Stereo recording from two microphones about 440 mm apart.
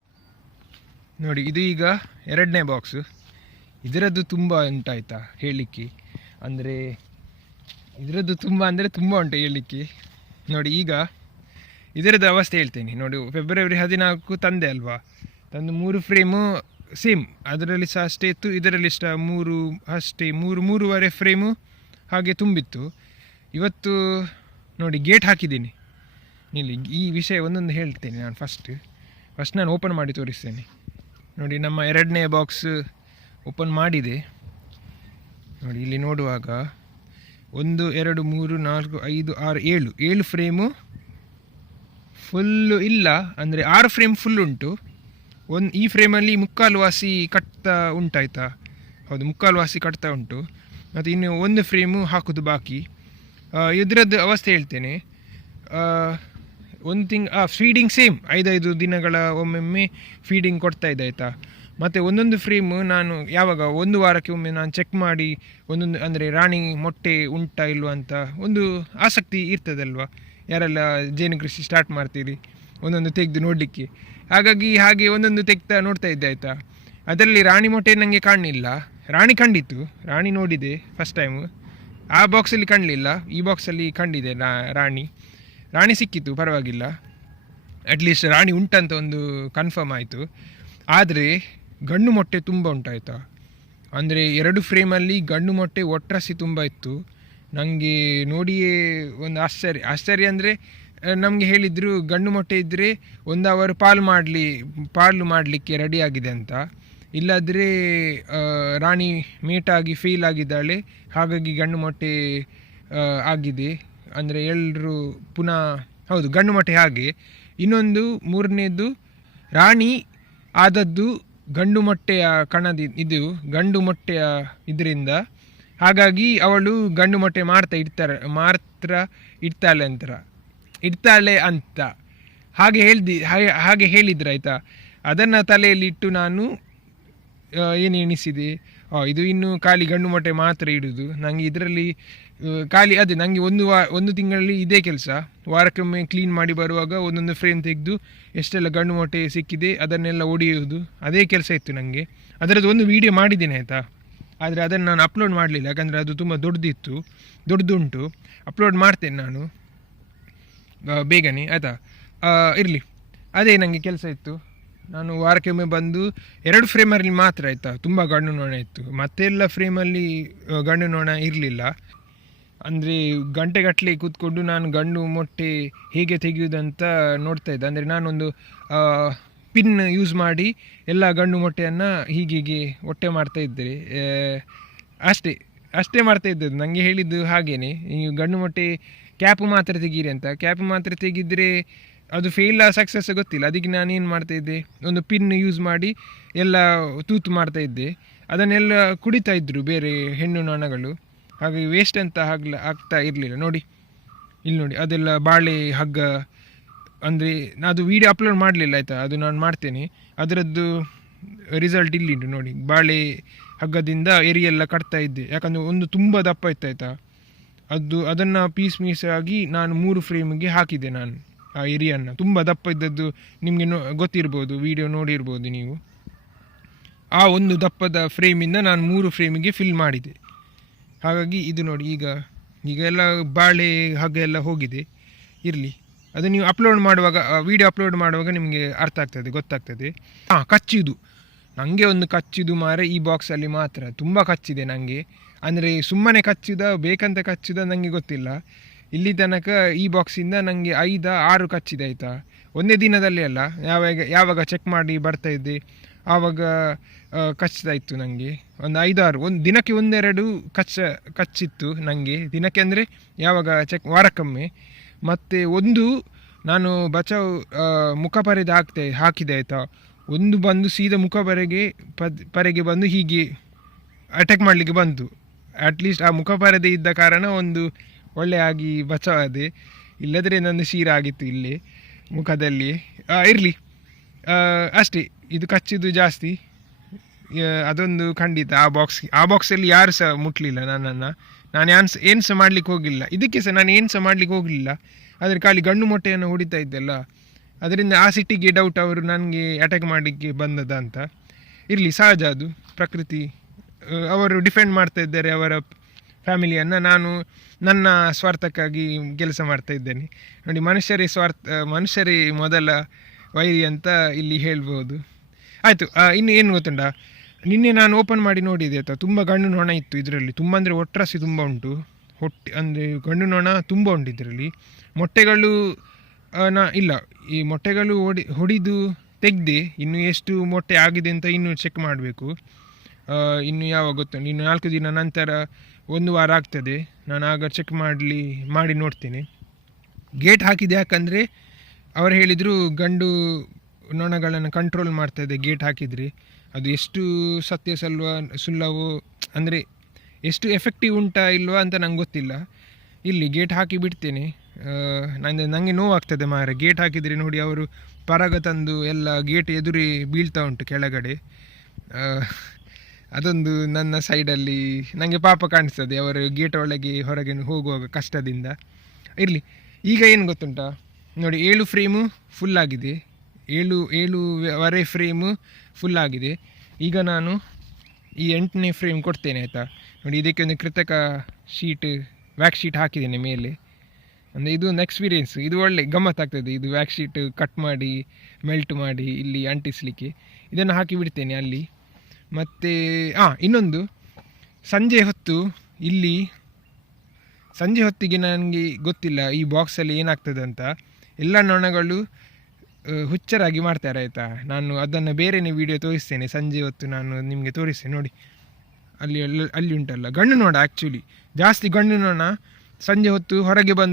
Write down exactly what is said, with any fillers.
ನೋಡಿ, ಇದು ಈಗ ಎರಡನೇ ಬಾಕ್ಸು. ಇದರದ್ದು ತುಂಬ ಉಂಟಾಯ್ತಾ ಹೇಳಲಿಕ್ಕೆ, ಅಂದರೆ ಇದರದ್ದು ತುಂಬ ಅಂದರೆ ತುಂಬ ಉಂಟು ಹೇಳಲಿಕ್ಕೆ. ನೋಡಿ, ಈಗ ಇದರದ್ದು ಅವಸ್ಥೆ ಹೇಳ್ತೇನೆ. ನೋಡಿ, ಫೆಬ್ರವರಿ ಹದಿನಾಲ್ಕು ತಂದೆ ಅಲ್ವಾ, ತಂದು ಮೂರು ಫ್ರೇಮು ಸೇಮ್, ಅದರಲ್ಲಿ ಸಹ ಅಷ್ಟೇ ಇತ್ತು, ಇದರಲ್ಲಿ ಇಷ್ಟ ಮೂರು ಅಷ್ಟೇ, ಮೂರು ಮೂರುವರೆ ಫ್ರೇಮು ಹಾಗೆ ತುಂಬಿತ್ತು. ಇವತ್ತು ನೋಡಿ ಗೇಟ್ ಹಾಕಿದ್ದೀನಿ. ಇಲ್ಲಿ ಈ ವಿಷಯ ಒಂದೊಂದು ಹೇಳ್ತೇನೆ ನಾನು. ಫಸ್ಟ್ ಫಸ್ಟ್ ನಾನು ಓಪನ್ ಮಾಡಿ ತೋರಿಸ್ತೇನೆ. ನೋಡಿ, ನಮ್ಮ ಎರಡನೇ ಬಾಕ್ಸ್ ಓಪನ್ ಮಾಡಿದೆ. ನೋಡಿ, ಇಲ್ಲಿ ನೋಡುವಾಗ ಒಂದು ಎರಡು ಮೂರು ನಾಲ್ಕು ಐದು ಆರು ಏಳು ಏಳು ಫ್ರೇಮು ಫುಲ್ಲು ಇಲ್ಲ, ಅಂದರೆ ಆರು ಫ್ರೇಮ್ ಫುಲ್ ಉಂಟು. ಒಂದು ಈ ಫ್ರೇಮಲ್ಲಿ ಮುಕ್ಕಾಲು ವಾಸಿ ಕಟ್ತಾ ಉಂಟಾಯ್ತಾ, ಹೌದು ಮುಕ್ಕಾಲು ವಾಸಿ ಕಟ್ತಾ ಉಂಟು. ಮತ್ತು ಇನ್ನು ಒಂದು ಫ್ರೇಮು ಹಾಕೋದು ಬಾಕಿ. ಇದರದ್ದು ಅವಸ್ಥೆ ಹೇಳ್ತೇನೆ. ಒಂದು ತಿಂಗ್ ಫೀಡಿಂಗ್ ಸೇಮ್ ಐದೈದು ದಿನಗಳ ಒಮ್ಮೊಮ್ಮೆ ಫೀಡಿಂಗ್ ಕೊಡ್ತಾ ಇದೆ ಆಯಿತಾ. ಮತ್ತು ಒಂದೊಂದು ಫ್ರೇಮು ನಾನು ಯಾವಾಗ ಒಂದು ವಾರಕ್ಕೆ ಒಮ್ಮೆ ನಾನು ಚೆಕ್ ಮಾಡಿ ಒಂದೊಂದು, ಅಂದರೆ ರಾಣಿ ಮೊಟ್ಟೆ ಉಂಟಾ ಇಲ್ವಾ ಅಂತ ಒಂದು ಆಸಕ್ತಿ ಇರ್ತದಲ್ವ, ಯಾರೆಲ್ಲ ಜೇನು ಕೃಷಿ ಸ್ಟಾರ್ಟ್ ಮಾಡ್ತೀರಿ ಒಂದೊಂದು ತೆಗೆದು ನೋಡಲಿಕ್ಕೆ. ಹಾಗಾಗಿ ಹಾಗೆ ಒಂದೊಂದು ತೆಗ್ತಾ ನೋಡ್ತಾ ಇದ್ದೆ ಆಯಿತಾ. ಅದರಲ್ಲಿ ರಾಣಿ ಮೊಟ್ಟೆ ನನಗೆ ಕಾಣಲಿಲ್ಲ. ರಾಣಿ ಕಂಡಿತ್ತು, ರಾಣಿ ನೋಡಿದೆ ಫಸ್ಟ್ ಟೈಮು. ಆ ಬಾಕ್ಸಲ್ಲಿ ಕಾಣಲಿಲ್ಲ, ಈ ಬಾಕ್ಸಲ್ಲಿ ಕಂಡಿದೆ ರಾಣಿ. ರಾಣಿ ಸಿಕ್ಕಿತ್ತು, ಪರವಾಗಿಲ್ಲ, ಅಟ್ಲೀಸ್ಟ್ ರಾಣಿ ಉಂಟಂತ ಒಂದು ಕನ್ಫರ್ಮ್ ಆಯಿತು. ಆದರೆ ಗಂಡು ಮೊಟ್ಟೆ ತುಂಬ ಉಂಟಾಯ್ತಾ, ಅಂದರೆ ಎರಡು ಫ್ರೇಮಲ್ಲಿ ಗಂಡು ಮೊಟ್ಟೆ ಒಟ್ರಾಸಿ ತುಂಬ ಇತ್ತು. ನನಗೆ ನೋಡಿಯೇ ಒಂದು ಆಶ್ಚರ್ಯ ಆಶ್ಚರ್ಯ ಅಂದರೆ ನಮಗೆ ಹೇಳಿದರು ಗಂಡು ಮೊಟ್ಟೆ ಇದ್ದರೆ ಒಂದು ಅವರು ಪಾಲು ಮಾಡಲಿ ಪಾಲು ಮಾಡಲಿಕ್ಕೆ ರೆಡಿಯಾಗಿದೆ ಅಂತ, ಇಲ್ಲಾದರೆ ರಾಣಿ ಮೇಟಾಗಿ ಫೇಲ್ ಆಗಿದ್ದಾಳೆ, ಹಾಗಾಗಿ ಗಂಡು ಮೊಟ್ಟೆ ಆಗಿದೆ ಅಂದರೆ ಎಲ್ಲರೂ ಪುನಃ, ಹೌದು ಗಂಡು ಮೊಟ್ಟೆ ಹಾಗೆ. ಇನ್ನೊಂದು ಮೂರನೇದು, ರಾಣಿ ಆದದ್ದು ಗಂಡು ಮೊಟ್ಟೆಯ ಕಣದಿ ಇದು ಗಂಡು ಮೊಟ್ಟೆಯ ಇದರಿಂದ, ಹಾಗಾಗಿ ಅವಳು ಗಂಡು ಮೊಟ್ಟೆ ಮಾಡ್ತಾ ಇಡ್ತಾರೆ ಮಾತ್ರ ಇಡ್ತಾಳೆ ಅಂತ ಇಡ್ತಾಳೆ ಅಂತ ಹಾಗೆ ಹೇಳ್ದಿ ಹಾಗೆ ಹೇಳಿದ್ರು ಆಯಿತಾ. ಅದನ್ನು ತಲೆಯಲ್ಲಿ ಇಟ್ಟು ನಾನು ಏನು ಎಣಿಸಿದೆ, ಇದು ಇನ್ನು ಖಾಲಿ ಗಂಡು ಮೊಟ್ಟೆ ಮಾತ್ರ ಇಡೋದು. ನನಗೆ ಇದರಲ್ಲಿ ಖಾಲಿ ಅದೇ ನನಗೆ ಒಂದು ವಾ ಒಂದು ತಿಂಗಳಲ್ಲಿ ಇದೇ ಕೆಲಸ. ವಾರಕ್ಕೊಮ್ಮೆ ಕ್ಲೀನ್ ಮಾಡಿ ಬರುವಾಗ ಒಂದೊಂದು ಫ್ರೇಮ್ ತೆಗೆದು ಎಷ್ಟೆಲ್ಲ ಗಂಡು ಮೊಟ್ಟೆ ಸಿಕ್ಕಿದೆ ಅದನ್ನೆಲ್ಲ ಒಡೆಯೋದು, ಅದೇ ಕೆಲಸ ಇತ್ತು ನನಗೆ. ಅದರದ್ದು ಒಂದು ವೀಡಿಯೋ ಮಾಡಿದ್ದೀನಿ ಆಯಿತಾ, ಆದರೆ ಅದನ್ನು ನಾನು ಅಪ್ಲೋಡ್ ಮಾಡಲಿಲ್ಲ, ಯಾಕಂದರೆ ಅದು ತುಂಬ ದೊಡ್ಡದಿತ್ತು, ದೊಡ್ಡದುಂಟು. ಅಪ್ಲೋಡ್ ಮಾಡ್ತೇನೆ ನಾನು ಬೇಗನೆ ಆಯಿತಾ. ಇರಲಿ, ಅದೇ ನನಗೆ ಕೆಲಸ ಇತ್ತು. ನಾನು ವಾರಕ್ಕೊಮ್ಮೆ ಬಂದು ಎರಡು ಫ್ರೇಮಲ್ಲಿ ಮಾತ್ರ ಆಯಿತಾ ತುಂಬ ಗಂಡು ನೊಣ ಇತ್ತು, ಮತ್ತೆಲ್ಲ ಫ್ರೇಮಲ್ಲಿ ಗಂಡು ನೊಣ ಇರಲಿಲ್ಲ. ಅಂದರೆ ಗಂಟೆಗಟ್ಟಲೆ ಕೂತ್ಕೊಂಡು ನಾನು ಗಂಡು ಮೊಟ್ಟೆ ಹೇಗೆ ತೆಗೆಯೋದಂತ ನೋಡ್ತಾ ಇದ್ದೆ. ಅಂದರೆ ನಾನೊಂದು ಪಿನ್ ಯೂಸ್ ಮಾಡಿ ಎಲ್ಲ ಗಂಡು ಮೊಟ್ಟೆಯನ್ನು ಹೀಗೀಗೆ ಹೊಟ್ಟೆ ಮಾಡ್ತಾ ಇದ್ದೆ, ಅಷ್ಟೇ ಅಷ್ಟೇ ಮಾಡ್ತಾ ಇದ್ದದ್ದು. ನನಗೆ ಹೇಳಿದ್ದು ಹಾಗೇನೆ, ನೀವು ಗಂಡು ಮೊಟ್ಟೆ ಕ್ಯಾಪು ಮಾತ್ರ ತೆಗೀರಿ ಅಂತ. ಕ್ಯಾಪು ಮಾತ್ರ ತೆಗೆದ್ರೆ ಅದು ಫೇಲ್ ಸಕ್ಸಸ್ ಗೊತ್ತಿಲ್ಲ, ಅದಕ್ಕೆ ನಾನು ಏನು ಮಾಡ್ತಾಯಿದ್ದೆ, ಒಂದು ಪಿನ್ ಯೂಸ್ ಮಾಡಿ ಎಲ್ಲ ತೂತು ಮಾಡ್ತಾಯಿದ್ದೆ. ಅದನ್ನೆಲ್ಲ ಕುಡಿತಾ ಇದ್ದರು ಬೇರೆ ಹೆಣ್ಣು ನೊಣಗಳು, ಹಾಗಾಗಿ ವೇಸ್ಟ್ ಅಂತ ಆಗ್ಲ ಆಗ್ತಾ ಇರಲಿಲ್ಲ. ನೋಡಿ ಇಲ್ಲಿ ನೋಡಿ, ಅದೆಲ್ಲ ಬಾಳೆ ಹಗ್ಗ, ಅಂದರೆ ಅದು ವೀಡಿಯೋ ಅಪ್ಲೋಡ್ ಮಾಡಲಿಲ್ಲ ಆಯಿತಾ, ಅದು ನಾನು ಮಾಡ್ತೇನೆ. ಅದರದ್ದು ರಿಸಲ್ಟ್ ಇಲ್ಲಿಂಟು ನೋಡಿ. ಬಾಳೆ ಹಗ್ಗದಿಂದ ಎರಿಯೆಲ್ಲ ಕಟ್ತಾ ಇದ್ದೆ, ಯಾಕಂದರೆ ಒಂದು ತುಂಬ ದಪ್ಪ ಇತ್ತು ಆಯಿತಾ, ಅದು ಅದನ್ನು ಪೀಸ್ ಪೀಸಾಗಿ ನಾನು ಮೂರು ಫ್ರೇಮಿಗೆ ಹಾಕಿದೆ. ನಾನು ಆ ಎರಿಯನ್ನು ತುಂಬ ದಪ್ಪ ಇದ್ದದ್ದು ನಿಮಗೆ ನೋ ಗೊತ್ತಿರ್ಬೋದು, ವಿಡಿಯೋ ನೋಡಿರ್ಬೋದು ನೀವು. ಆ ಒಂದು ದಪ್ಪದ ಫ್ರೇಮಿಂದ ನಾನು ಮೂರು ಫ್ರೇಮಿಗೆ ಫಿಲ್ ಮಾಡಿದೆ. ಹಾಗಾಗಿ ಇದು ನೋಡಿ, ಈಗ ಈಗ ಎಲ್ಲ ಬಾಳೆ ಹಾಗೆ ಎಲ್ಲ ಹೋಗಿದೆ. ಇರಲಿ, ಅದು ನೀವು ಅಪ್ಲೋಡ್ ಮಾಡುವಾಗ, ವಿಡಿಯೋ ಅಪ್ಲೋಡ್ ಮಾಡುವಾಗ ನಿಮಗೆ ಅರ್ಥ ಆಗ್ತದೆ, ಗೊತ್ತಾಗ್ತದೆ. ಹಾಂ, ಕಚ್ಚಿದು ನನಗೆ ಒಂದು ಕಚ್ಚಿದು ಮಾರೆ ಈ ಬಾಕ್ಸಲ್ಲಿ ಮಾತ್ರ ತುಂಬ ಕಚ್ಚಿದೆ ನನಗೆ. ಅಂದರೆ ಸುಮ್ಮನೆ ಕಚ್ಚಿದ, ಬೇಕಂತ ಕಚ್ಚಿದ ನನಗೆ ಗೊತ್ತಿಲ್ಲ. ಇಲ್ಲಿ ತನಕ ಈ ಬಾಕ್ಸಿಂದ ನನಗೆ ಐದು ಆರು ಕಚ್ಚಿದೆ ಆಯಿತಾ, ಒಂದೇ ದಿನದಲ್ಲಿ ಅಲ್ಲ. ಯಾವಾಗ ಯಾವಾಗ ಚೆಕ್ ಮಾಡಿ ಬರ್ತಾಯಿದ್ದೆ ಆವಾಗ ಕಚ್ಚಿದಾಯಿತು ನನಗೆ. ಒಂದು ಐದಾರು, ಒಂದು ದಿನಕ್ಕೆ ಒಂದೆರಡು ಕಚ್ಚ ಕಚ್ಚಿತ್ತು ನನಗೆ ದಿನಕ್ಕೆ, ಅಂದರೆ ಯಾವಾಗ ಚೆಕ್ ವಾರಕ್ಕೊಮ್ಮೆ. ಮತ್ತು ಒಂದು ನಾನು ಬಚಾವ್ ಮುಖಪರೆದು ಹಾಕ್ತೆ ಹಾಕಿದೆ ಆಯಿತಾ, ಒಂದು ಬಂದು ಸೀದಾ ಮುಖಪರೆಗೆ ಪದ್ ಪರೆಗೆ ಬಂದು ಹೀಗೆ ಅಟ್ಯಾಕ್ ಮಾಡಲಿಕ್ಕೆ ಬಂತು. ಅಟ್ಲೀಸ್ಟ್ ಆ ಮುಖಪರದೆ ಇದ್ದ ಕಾರಣ ಒಂದು ಒಳ್ಳೆಯಾಗಿ ಬಚಾವಾದೆ, ಇಲ್ಲದ್ರೆ ನನ್ನ ಶೀರ ಆಗಿತ್ತು ಇಲ್ಲಿ ಮುಖದಲ್ಲಿ. ಇರಲಿ, ಅಷ್ಟೇ. ಇದು ಕಚ್ಚಿದ್ದು ಜಾಸ್ತಿ, ಅದೊಂದು ಖಂಡಿತ. ಆ ಬಾಕ್ಸ್ ಆ ಬಾಕ್ಸಲ್ಲಿ ಯಾರು ಸಹ ಮುಟ್ಲಿಲ್ಲ ನನ್ನನ್ನು. ನಾನು ಏನು ಏನು ಸಹ ಮಾಡ್ಲಿಕ್ಕೆ ಹೋಗಲಿಲ್ಲ, ಇದಕ್ಕೆ ಸಹ ನಾನು ಏನು ಸಹ ಮಾಡ್ಲಿಕ್ಕೆ ಹೋಗಲಿಲ್ಲ. ಆದರೆ ಖಾಲಿ ಗಂಡು ಮೊಟ್ಟೆಯನ್ನು ಹೊಡಿತಾ ಇದ್ದಲ್ಲ, ಅದರಿಂದ ಆ ಸಿಟ್ಟಿಗೆ ಡೌಟ್ ಅವರು ನನಗೆ ಅಟ್ಯಾಕ್ ಮಾಡಲಿಕ್ಕೆ ಬಂದದ ಅಂತ. ಇರಲಿ, ಸಹಜ, ಅದು ಪ್ರಕೃತಿ. ಅವರು ಡಿಫೆಂಡ್ ಮಾಡ್ತಾ ಇದ್ದಾರೆ ಅವರ ಫ್ಯಾಮಿಲಿಯನ್ನು, ನಾನು ನನ್ನ ಸ್ವಾರ್ಥಕ್ಕಾಗಿ ಕೆಲಸ ಮಾಡ್ತಾ ಇದ್ದೇನೆ. ನೋಡಿ, ಮನುಷ್ಯರೇ ಸ್ವಾರ್ಥ, ಮನುಷ್ಯರೇ ಮೊದಲ ವೈರಿ ಅಂತ ಇಲ್ಲಿ ಹೇಳ್ಬೋದು. ಆಯಿತು. ಇನ್ನು ಏನು ಗೊತ್ತುಂಟ, ನಿನ್ನೆ ನಾನು ಓಪನ್ ಮಾಡಿ ನೋಡಿದೆ ಆಯಿತಾ, ತುಂಬ ಗಂಡು ನೊಣ ಇತ್ತು ಇದರಲ್ಲಿ. ತುಂಬ ಅಂದರೆ ಒಟ್ರಾಸಿ ತುಂಬ ಉಂಟು, ಹೊಟ್ಟೆ ಅಂದರೆ ಗಂಡು ನೊಣ ತುಂಬ ಉಂಟು ಇದರಲ್ಲಿ. ಮೊಟ್ಟೆಗಳು ನಾ ಇಲ್ಲ, ಈ ಮೊಟ್ಟೆಗಳು ಹೊಡಿ ಹೊಡಿದು ತೆಗೆದೆ. ಇನ್ನು ಎಷ್ಟು ಮೊಟ್ಟೆ ಆಗಿದೆ ಅಂತ ಇನ್ನೂ ಚೆಕ್ ಮಾಡಬೇಕು. ಇನ್ನು ಯಾವಾಗ ಗೊತ್ತುಂಟು, ಇನ್ನು ನಾಲ್ಕು ದಿನ ನಂತರ ಒಂದು ವಾರ ಆಗ್ತದೆ. ನಾನು ಆಗ ಚೆಕ್ ಮಾಡಲಿ ಮಾಡಿ ನೋಡ್ತೇನೆ. ಗೇಟ್ ಹಾಕಿದೆ ಯಾಕಂದರೆ ಅವರು ಹೇಳಿದರು ಗಂಡು ನೊಣಗಳನ್ನು ಕಂಟ್ರೋಲ್ ಮಾಡ್ತಾಯಿದೆ ಗೇಟ್ ಹಾಕಿದರೆ. ಅದು ಎಷ್ಟು ಸತ್ಯ ಸಲ್ವ ಸುಳ್ಳವೋ, ಅಂದರೆ ಎಷ್ಟು ಎಫೆಕ್ಟಿವ್ ಉಂಟಾ ಇಲ್ವಾ ಅಂತ ನಂಗೆ ಗೊತ್ತಿಲ್ಲ. ಇಲ್ಲಿ ಗೇಟ್ ಹಾಕಿ ಬಿಡ್ತೇನೆ. ಅಂದರೆ ನನಗೆ ನೋವಾಗ್ತದೆ ಮಾರ, ಗೇಟ್ ಹಾಕಿದರೆ ನೋಡಿ ಅವರು ಪರಾಗ ತಂದು ಎಲ್ಲ ಗೇಟ್ ಎದುರೇ ಬೀಳ್ತಾ ಉಂಟು ಕೆಳಗಡೆ. ಅದೊಂದು ನನ್ನ ಸೈಡಲ್ಲಿ ನನಗೆ ಪಾಪ ಕಾಣಿಸ್ತದೆ, ಅವರು ಗೇಟ್ ಒಳಗೆ ಹೊರಗೆ ಹೋಗುವಾಗ ಕಷ್ಟದಿಂದ. ಇರಲಿ, ಈಗ ಏನು ಗೊತ್ತುಂಟಾ ನೋಡಿ, ಏಳು ಫ್ರೇಮು ಫುಲ್ಲಾಗಿದೆ, ಏಳು ಏಳುವರೆ ಫ್ರೇಮು ಫುಲ್ಲಾಗಿದೆ. ಈಗ ನಾನು ಈ ಎಂಟನೇ ಫ್ರೇಮ್ ಕೊಡ್ತೇನೆ ಆಯಿತಾ. ನೋಡಿ, ಇದಕ್ಕೆ ಒಂದು ಕೃತಕ ಶೀಟ್, ವ್ಯಾಕ್ಸ್ ಶೀಟ್ ಹಾಕಿದ್ದೇನೆ ಮೇಲೆ. ಅಂದರೆ ಇದು ಒಂದು ಎಕ್ಸ್ಪೀರಿಯೆನ್ಸ್, ಇದು ಒಳ್ಳೆ ಗಮ್ಮತ್ತಾಗ್ತದೆ. ಇದು ವ್ಯಾಕ್ಸ್ ಶೀಟ್ ಕಟ್ ಮಾಡಿ ಮೆಲ್ಟ್ ಮಾಡಿ ಇಲ್ಲಿ ಅಂಟಿಸಲಿಕ್ಕೆ ಇದನ್ನು ಹಾಕಿ ಬಿಡ್ತೇನೆ ಅಲ್ಲಿ. ಮತ್ತು ಹಾಂ, ಇನ್ನೊಂದು, ಸಂಜೆ ಹೊತ್ತು ಇಲ್ಲಿ ಸಂಜೆ ಹೊತ್ತಿಗೆ ನನಗೆ ಗೊತ್ತಿಲ್ಲ ಈ ಬಾಕ್ಸಲ್ಲಿ ಏನಾಗ್ತದೆ ಅಂತ. ಎಲ್ಲ ನೊಣಗಳು ಹುಚ್ಚರಾಗಿ ಮಾಡ್ತಾರೆ ಆಯಿತಾ. ನಾನು ಅದನ್ನು ಬೇರೆಯೇ ವೀಡಿಯೋ ತೋರಿಸ್ತೇನೆ ಸಂಜೆ ಹೊತ್ತು, ನಾನು ನಿಮಗೆ ತೋರಿಸ್ತೇನೆ. ನೋಡಿ, ಅಲ್ಲಿ ಅಲ್ಲಿ ಉಂಟಲ್ಲ ಗಂಡು ನೊಣ, ಆ್ಯಕ್ಚುಲಿ ಜಾಸ್ತಿ ಗಂಡು ನೊಣ ಸಂಜೆ ಹೊತ್ತು ಹೊರಗೆ ಬಂದು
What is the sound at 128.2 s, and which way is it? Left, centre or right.
Speech, right.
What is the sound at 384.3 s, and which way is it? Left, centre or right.
Speech, right.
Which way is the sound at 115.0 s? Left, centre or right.
Right.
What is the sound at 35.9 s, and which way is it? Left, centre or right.
Speech, right.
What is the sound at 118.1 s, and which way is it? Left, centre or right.
Speech, centre.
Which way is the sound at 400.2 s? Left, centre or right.
Centre.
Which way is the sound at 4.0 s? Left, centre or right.
Centre.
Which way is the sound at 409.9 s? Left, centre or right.
Centre.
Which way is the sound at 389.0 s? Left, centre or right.
Right.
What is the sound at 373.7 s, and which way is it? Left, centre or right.
Speech, centre.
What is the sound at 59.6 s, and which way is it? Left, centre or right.
A man's voice, right.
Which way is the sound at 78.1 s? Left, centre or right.
Right.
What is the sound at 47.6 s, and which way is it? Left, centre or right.
Speech, centre.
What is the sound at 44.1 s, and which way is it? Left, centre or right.
Speech, right.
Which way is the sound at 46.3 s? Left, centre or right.
Right.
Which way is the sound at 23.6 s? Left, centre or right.
Right.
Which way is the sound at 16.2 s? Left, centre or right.
Right.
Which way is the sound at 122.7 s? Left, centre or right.
Right.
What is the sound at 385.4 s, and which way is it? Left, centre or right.
Speech, centre.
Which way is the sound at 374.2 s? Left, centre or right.
Centre.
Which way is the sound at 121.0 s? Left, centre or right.
Right.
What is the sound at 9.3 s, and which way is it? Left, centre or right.
Speech, right.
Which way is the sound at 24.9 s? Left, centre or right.
Right.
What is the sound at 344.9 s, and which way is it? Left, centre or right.
A man's voice, right.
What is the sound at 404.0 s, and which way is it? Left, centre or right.
Speech, centre.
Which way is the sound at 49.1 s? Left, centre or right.
Right.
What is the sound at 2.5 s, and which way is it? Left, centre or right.
Speech, centre.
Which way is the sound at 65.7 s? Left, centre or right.
Centre.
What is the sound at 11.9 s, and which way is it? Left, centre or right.
Speech, right.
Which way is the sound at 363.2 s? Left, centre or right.
Right.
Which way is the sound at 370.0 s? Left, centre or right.
Centre.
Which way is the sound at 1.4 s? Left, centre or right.
Right.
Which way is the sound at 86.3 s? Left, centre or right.
Centre.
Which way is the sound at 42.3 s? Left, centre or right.
Centre.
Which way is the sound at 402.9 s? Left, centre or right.
Right.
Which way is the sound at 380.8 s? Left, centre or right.
Centre.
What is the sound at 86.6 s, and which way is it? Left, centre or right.
Speech, right.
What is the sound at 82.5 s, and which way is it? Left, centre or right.
Speech, right.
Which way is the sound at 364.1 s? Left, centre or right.
Right.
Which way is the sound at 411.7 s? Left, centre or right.
Centre.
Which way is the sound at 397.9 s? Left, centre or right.
Right.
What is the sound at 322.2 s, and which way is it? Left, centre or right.
Speech, right.